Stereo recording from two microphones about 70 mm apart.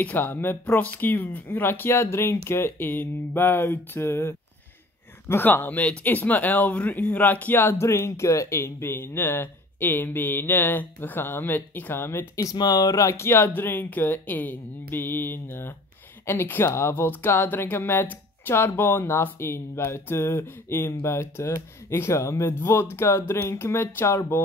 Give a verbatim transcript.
Ik ga met Profski rakia drinken in buiten. We gaan met Ismaël rakia drinken in binnen. In binnen. We gaan met, ik ga met Ismaël rakia drinken in binnen. En ik ga vodka drinken met Charbonaf in buiten. In buiten. Ik ga met vodka drinken met Charbonaf.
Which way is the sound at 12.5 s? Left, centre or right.
Left.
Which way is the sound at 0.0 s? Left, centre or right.
Left.